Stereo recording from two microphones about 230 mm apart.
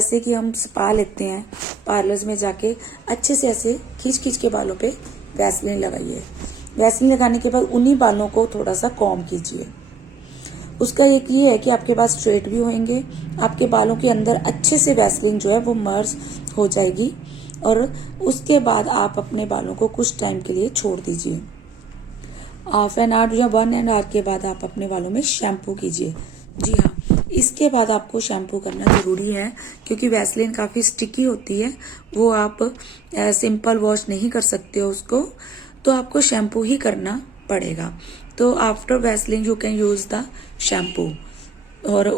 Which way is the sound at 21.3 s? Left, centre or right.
Centre.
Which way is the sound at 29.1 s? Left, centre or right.
Centre.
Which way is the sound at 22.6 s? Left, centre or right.
Left.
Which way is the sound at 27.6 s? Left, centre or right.
Left.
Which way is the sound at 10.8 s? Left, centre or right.
Centre.